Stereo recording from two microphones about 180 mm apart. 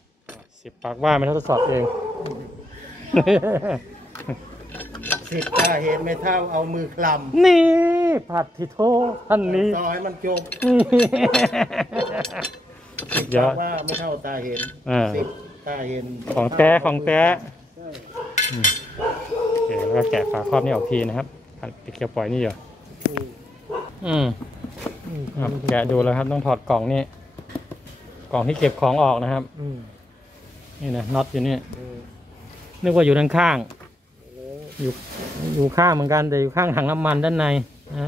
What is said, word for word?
สิบปากว่าไม่ทดสอบเองสิบตาเห็นไม่เท่าเอามือคลำนี่ผัดที่โทท่านนี้ต่อให้มันจบสิบปากว่าไม่เท่าตาเห็นสิบตาเห็นของแท้ของแท้โอเคแล้วก็แกะฝาครอบนี่ออกทีนะครับปิดเกลียวปล่อยนี่อยู่อืมแกะดูแล้วครับต้องถอดกล่องนี่กล่องที่เก็บของออกนะครับนี่นะน็อตอยู่นี่นึกว่าอยู่ด้านข้างอยู่อยู่ข้างเหมือนกันแต่อยู่ข้างถังน้ำมันด้านใน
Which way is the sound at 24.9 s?
10° left (ahead or behind).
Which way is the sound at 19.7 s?
Centre (ahead or behind).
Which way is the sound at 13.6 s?
55° right (ahead or behind).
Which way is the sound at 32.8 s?
5° right (ahead or behind).